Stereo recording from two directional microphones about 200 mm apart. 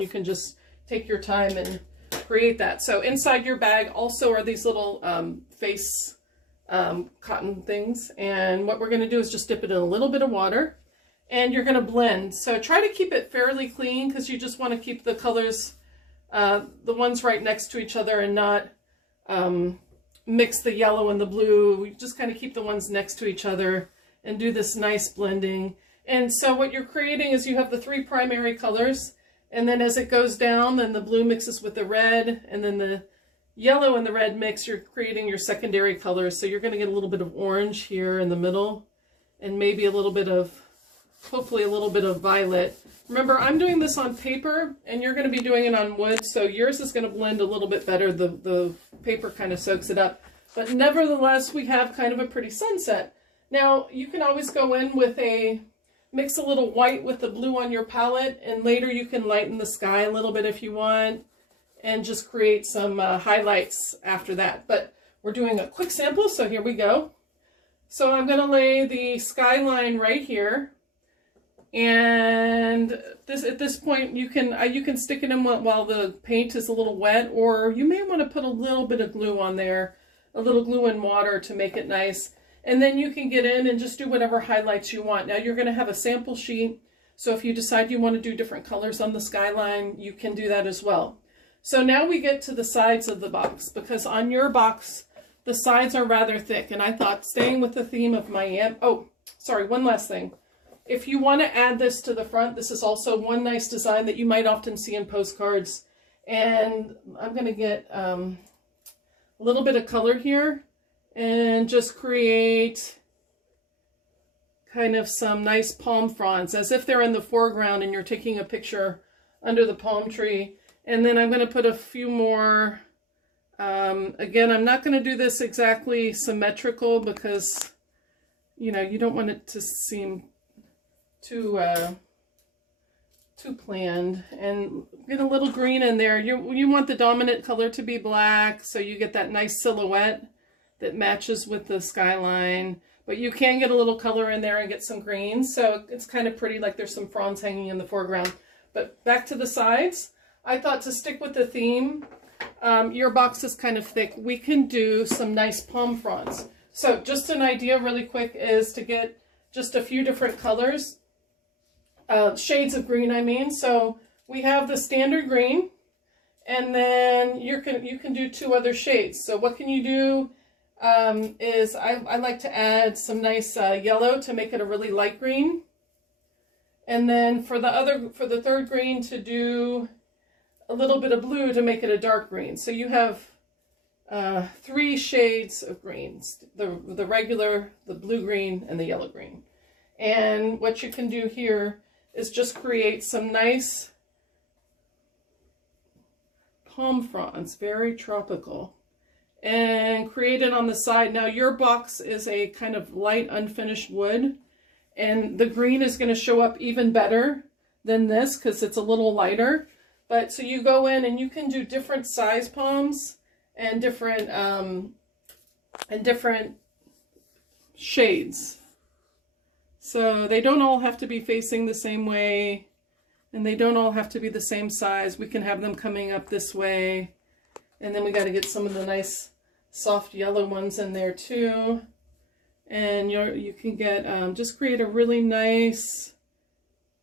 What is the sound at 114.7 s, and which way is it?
Speech, 45° right (ahead or behind).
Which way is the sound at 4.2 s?
45° right (ahead or behind).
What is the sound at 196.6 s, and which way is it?
Speech, 35° right (ahead or behind).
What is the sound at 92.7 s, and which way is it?
Speech, 45° right (ahead or behind).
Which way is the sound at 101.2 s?
45° right (ahead or behind).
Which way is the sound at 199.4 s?
35° right (ahead or behind).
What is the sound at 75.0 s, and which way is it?
Speech, 45° right (ahead or behind).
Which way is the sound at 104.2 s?
45° right (ahead or behind).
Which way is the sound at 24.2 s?
30° right (ahead or behind).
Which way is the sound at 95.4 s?
40° right (ahead or behind).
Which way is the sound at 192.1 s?
45° right (ahead or behind).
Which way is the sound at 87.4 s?
45° right (ahead or behind).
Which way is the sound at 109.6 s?
40° right (ahead or behind).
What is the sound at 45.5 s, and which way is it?
Speech, 40° right (ahead or behind).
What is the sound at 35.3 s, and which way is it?
Speech, 35° right (ahead or behind).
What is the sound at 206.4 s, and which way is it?
Speech, 25° right (ahead or behind).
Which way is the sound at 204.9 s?
45° right (ahead or behind).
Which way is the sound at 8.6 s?
35° right (ahead or behind).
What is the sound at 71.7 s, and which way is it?
Speech, 50° right (ahead or behind).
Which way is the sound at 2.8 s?
45° right (ahead or behind).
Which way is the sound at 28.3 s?
40° right (ahead or behind).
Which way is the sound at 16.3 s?
30° right (ahead or behind).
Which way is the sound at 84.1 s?
45° right (ahead or behind).